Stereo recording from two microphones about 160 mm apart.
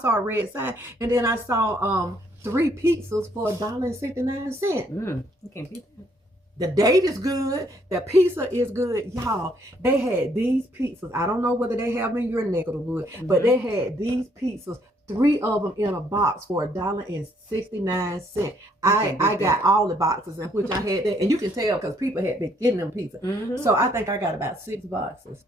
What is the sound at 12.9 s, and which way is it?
Speech, 15° right (ahead or behind).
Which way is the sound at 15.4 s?
20° right (ahead or behind).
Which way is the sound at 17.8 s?
15° right (ahead or behind).